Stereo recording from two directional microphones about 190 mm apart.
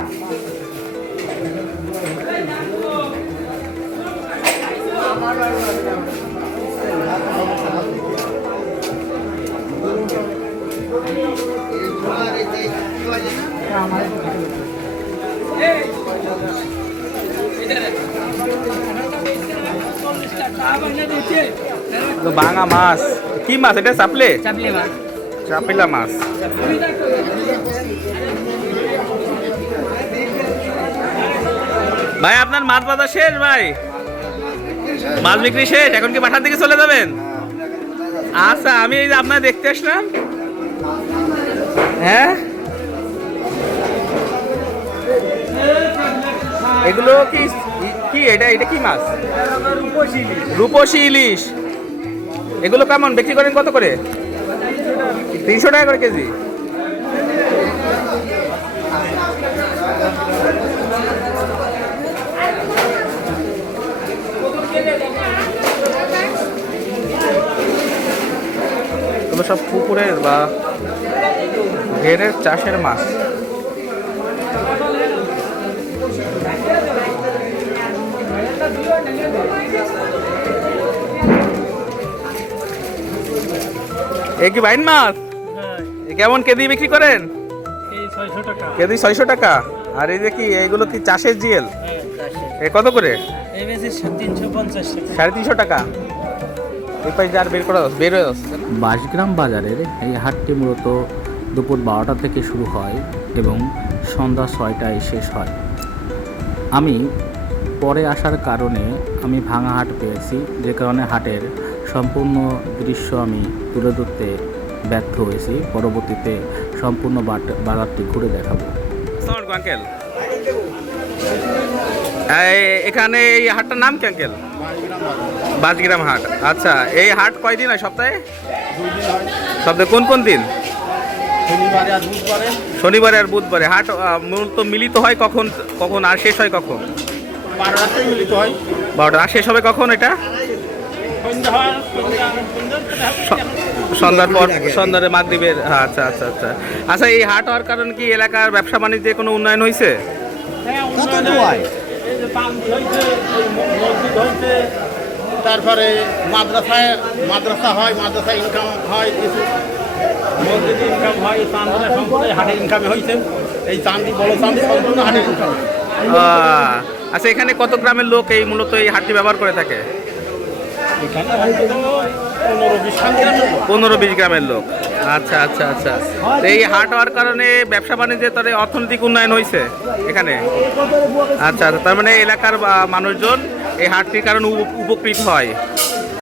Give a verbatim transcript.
ভাঙা মাছ কি মাছ এটা? চাপলে চাপিলা মাছ। ভাই আপনার মাছ বাজার শেষ? ভাই মাছ বিক্রি শেষ, এখন কি বাসার দিকে চলে যাবেন? আচ্ছা, আমি এই যে আপনার দেখতে আসলাম। হ্যাঁ, এগুলো কি কি এটা এটা কি মাছ? রূপসী ইলিশ। এগুলো কেমন বিক্রি করেন, কত করে? তিনশো টাকা করে কেজি। এগুলো সব পুকুরের বা ঘেরের চাষের মাছ। এ কি বাইন মাছ? কেমন কেজি বিক্রি করেন? কেজি ছয়শো টাকা। আর এই যে কি এইগুলো কি চাষের জিএল? এ কত করে? সাড়ে তিনশো টাকা। বাঁশগ্রাম বাজারের এই হাটটি মূলত দুপুর বারোটা থেকে শুরু হয় এবং সন্ধ্যা ছয়টায় শেষ হয়। আমি পরে আসার কারণে আমি ভাঙা হাট পেয়েছি, যে কারণে হাটের সম্পূর্ণ দৃশ্য আমি তুলে ধরতে ব্যর্থ হয়েছি। পরবর্তীতে সম্পূর্ণ বাজারটি ঘুরে দেখাবো। আঙ্কেল, এখানে এই হাটটার নাম কি আঙ্কেল? বাঁশগ্রাম হাট। আচ্ছা, এই হাট কয়দিন হয় সপ্তাহে? সপ্তাহে কোন কোন দিন? শনিবারে আর বুধবারে। হাট মূলত মিলিত হয় কখন কখন আর শেষ হয় কখন? বারোটায় মিলিত হয়। বারোটা। আর শেষ হবে কখন এটা? সন্ধ্যার পর, সন্ধ্যারে মাগরিবের। আচ্ছা আচ্ছা আচ্ছা আচ্ছা এই হাট হওয়ার কারণে কি এলাকার ব্যবসা বাণিজ্যে কোনো উন্নয়ন হয়েছে? তারপরে মাদ্রাসায় মাদ্রাসা হয়, মাদ্রাসা ইনকাম হয়, কিছু মসজিদে ইনকাম হয়। চাঁদিটা সম্পূর্ণ হাটের ইনকামে হয়েছে। এই চাঁদি বড় চাঁদি সম্পূর্ণ হাটের ইনকাম। আচ্ছা, এখানে কত গ্রামের লোক এই মূলত এই হাটটি ব্যবহার করে থাকে? পনেরো বিশ গ্রামের লোক। আচ্ছা আচ্ছা আচ্ছা এই হাট হওয়ার কারণে ব্যবসা বাণিজ্যের তরে অর্থনৈতিক উন্নয়ন হয়েছে এখানে? আচ্ছা আচ্ছা, তার মানে এলাকার মানুষজন এই হাটটির কারণে উপকৃত হয়।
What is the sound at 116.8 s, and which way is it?
Speech, 15° right (ahead or behind).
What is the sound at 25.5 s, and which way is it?
A man's voice, centre (ahead or behind).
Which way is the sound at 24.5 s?
25° left (ahead or behind).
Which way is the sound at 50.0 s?
10° left (ahead or behind).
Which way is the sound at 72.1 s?
5° left (ahead or behind).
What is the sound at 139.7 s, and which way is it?
A man's voice, 5° left (ahead or behind).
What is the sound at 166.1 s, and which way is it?
A man's voice, 5° left (ahead or behind).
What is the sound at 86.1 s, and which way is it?
Speech, 5° left (ahead or behind).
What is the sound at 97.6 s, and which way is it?
Speech, centre (ahead or behind).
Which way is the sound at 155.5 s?
10° left (ahead or behind).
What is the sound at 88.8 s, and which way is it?
Speech, 15° left (ahead or behind).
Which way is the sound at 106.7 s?
20° right (ahead or behind).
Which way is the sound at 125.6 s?
10° left (ahead or behind).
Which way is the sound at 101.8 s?
15° right (ahead or behind).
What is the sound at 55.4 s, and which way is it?
A man's voice, 15° left (ahead or behind).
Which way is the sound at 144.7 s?
25° left (ahead or behind).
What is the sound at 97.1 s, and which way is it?
Speech, 15° left (ahead or behind).